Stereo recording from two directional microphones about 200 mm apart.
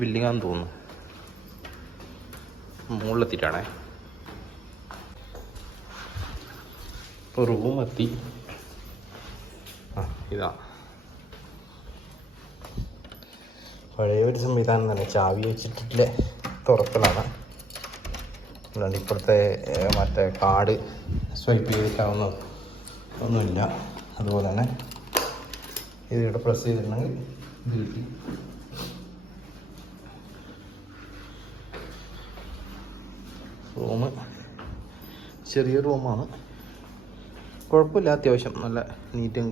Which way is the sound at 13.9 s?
35° left (ahead or behind).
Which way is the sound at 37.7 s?
10° left (ahead or behind).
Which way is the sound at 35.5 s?
Centre (ahead or behind).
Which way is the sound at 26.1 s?
15° left (ahead or behind).